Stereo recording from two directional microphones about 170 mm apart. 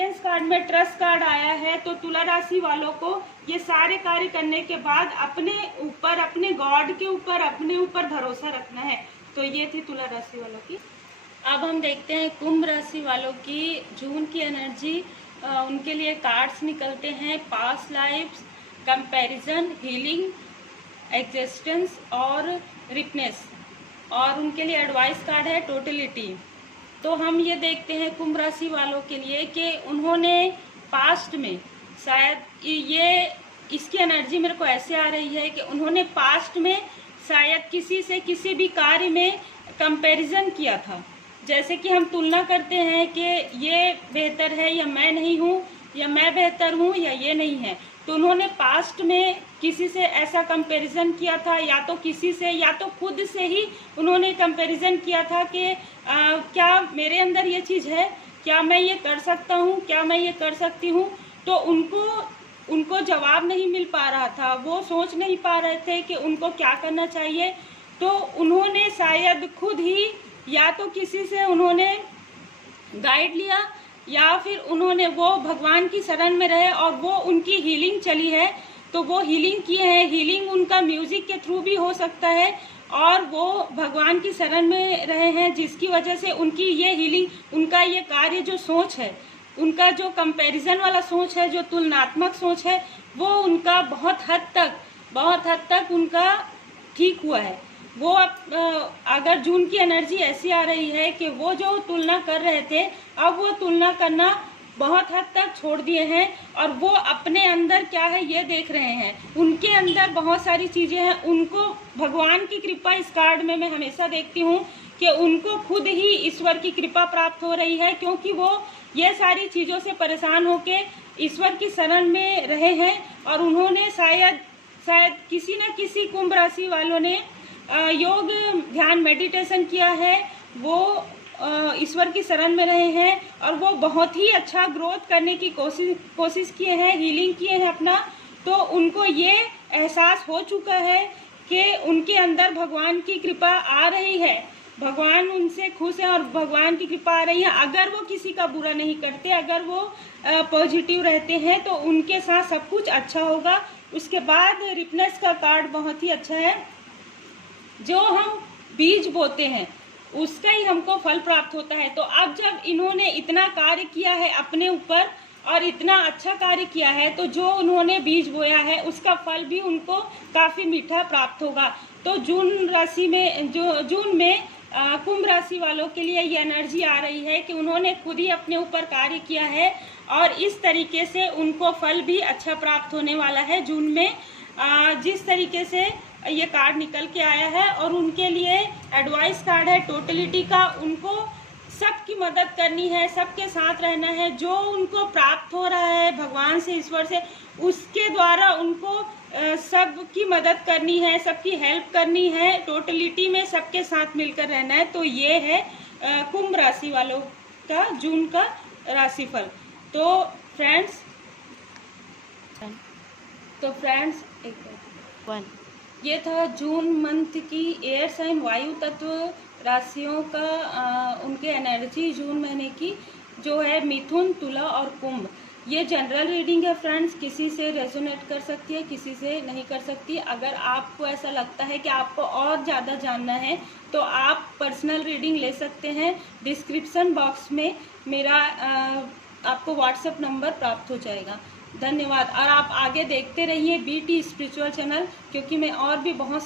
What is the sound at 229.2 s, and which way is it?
A woman's voice, 30° right (ahead or behind).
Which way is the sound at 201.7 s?
30° right (ahead or behind).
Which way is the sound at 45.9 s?
40° right (ahead or behind).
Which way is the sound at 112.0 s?
35° right (ahead or behind).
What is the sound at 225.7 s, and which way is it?
A woman's voice, 30° right (ahead or behind).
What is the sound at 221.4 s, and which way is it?
A woman's voice, 35° right (ahead or behind).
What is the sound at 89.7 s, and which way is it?
Speech, 30° right (ahead or behind).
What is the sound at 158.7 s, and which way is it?
A woman's voice, 35° right (ahead or behind).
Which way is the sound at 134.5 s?
25° right (ahead or behind).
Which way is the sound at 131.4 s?
30° right (ahead or behind).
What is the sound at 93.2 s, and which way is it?
A woman's voice, 25° right (ahead or behind).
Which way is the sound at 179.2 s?
35° right (ahead or behind).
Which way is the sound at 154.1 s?
30° right (ahead or behind).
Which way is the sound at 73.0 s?
30° right (ahead or behind).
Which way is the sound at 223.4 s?
35° right (ahead or behind).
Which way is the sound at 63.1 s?
35° right (ahead or behind).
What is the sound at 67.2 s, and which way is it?
A woman's voice, 35° right (ahead or behind).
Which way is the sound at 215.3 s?
15° left (ahead or behind).